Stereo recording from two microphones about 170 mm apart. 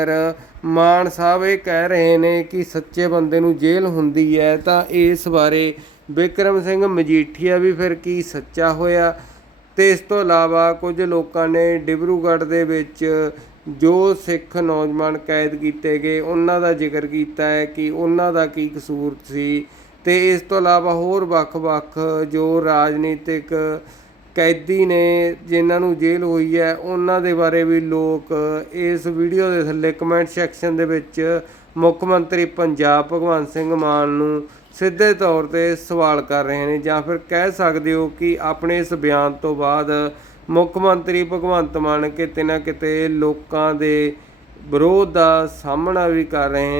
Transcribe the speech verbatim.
ਮਾਨ ਸਾਹਿਬ ਇਹ ਕਹਿ ਰਹੇ ਨੇ ਕਿ ਸੱਚੇ ਬੰਦੇ ਨੂੰ ਜੇਲ੍ਹ ਹੁੰਦੀ ਹੈ, ਤਾਂ ਇਸ ਬਾਰੇ ਬਿਕਰਮ ਸਿੰਘ ਮਜੀਠੀਆ ਵੀ ਫਿਰ ਕੀ ਸੱਚਾ ਹੋਇਆ। ਅਤੇ ਇਸ ਤੋਂ ਇਲਾਵਾ ਕੁਝ ਲੋਕਾਂ ਨੇ ਡਿਬਰੂਗੜ੍ਹ ਦੇ ਵਿੱਚ ਜੋ ਸਿੱਖ ਨੌਜਵਾਨ ਕੈਦ ਕੀਤੇ ਗਏ ਉਹਨਾਂ ਦਾ ਜ਼ਿਕਰ ਕੀਤਾ ਹੈ ਕਿ ਉਹਨਾਂ ਦਾ ਕੀ ਕਸੂਰ ਸੀ। ਅਤੇ ਇਸ ਤੋਂ ਇਲਾਵਾ ਹੋਰ ਵੱਖ-ਵੱਖ ਜੋ ਰਾਜਨੀਤਿਕ ਕੈਦੀ ਨੇ ਜਿਨ੍ਹਾਂ ਨੂੰ ਜੇਲ੍ਹ ਹੋਈ ਹੈ ਉਹਨਾਂ ਦੇ ਬਾਰੇ ਵੀ ਲੋਕ ਇਸ ਵੀਡੀਓ ਦੇ ਥੱਲੇ ਕਮੈਂਟ ਸੈਕਸ਼ਨ ਦੇ ਵਿੱਚ ਮੁੱਖ ਮੰਤਰੀ ਪੰਜਾਬ ਭਗਵੰਤ ਸਿੰਘ ਮਾਨ ਨੂੰ ਸਿੱਧੇ ਤੌਰ 'ਤੇ ਸਵਾਲ ਕਰ ਰਹੇ ਨੇ, ਜਾਂ ਫਿਰ ਕਹਿ ਸਕਦੇ ਹੋ ਕਿ ਆਪਣੇ ਇਸ ਬਿਆਨ ਤੋਂ ਬਾਅਦ ਮੁੱਖ ਮੰਤਰੀ ਭਗਵੰਤ ਮਾਨ ਕਿਤੇ ਨਾ ਕਿਤੇ ਲੋਕਾਂ ਦੇ ਵਿਰੋਧ ਦਾ ਸਾਹਮਣਾ ਵੀ ਕਰ ਰਹੇ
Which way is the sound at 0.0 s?
15° right (ahead or behind).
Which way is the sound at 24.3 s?
20° right (ahead or behind).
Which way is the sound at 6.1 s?
20° right (ahead or behind).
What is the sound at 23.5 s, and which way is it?
Speech, 20° right (ahead or behind).